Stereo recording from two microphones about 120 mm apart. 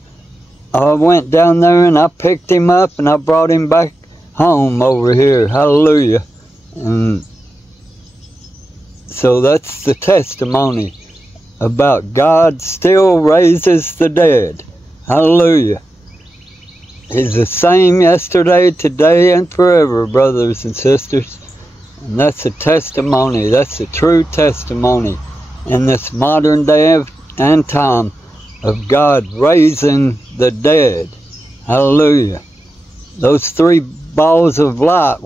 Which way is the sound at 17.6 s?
20° left (ahead or behind).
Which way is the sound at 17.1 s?
20° left (ahead or behind).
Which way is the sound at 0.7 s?
20° left (ahead or behind).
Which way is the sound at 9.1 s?
20° left (ahead or behind).